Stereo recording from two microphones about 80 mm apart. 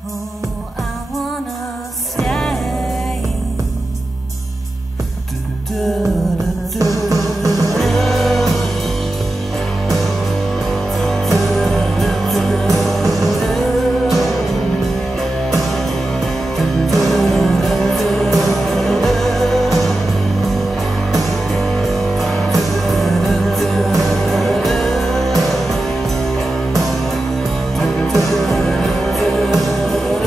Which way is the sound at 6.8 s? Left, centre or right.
Right.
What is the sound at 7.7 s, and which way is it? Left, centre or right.
Music, centre.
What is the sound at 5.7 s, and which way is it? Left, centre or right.
Music, centre.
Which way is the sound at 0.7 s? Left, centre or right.
Centre.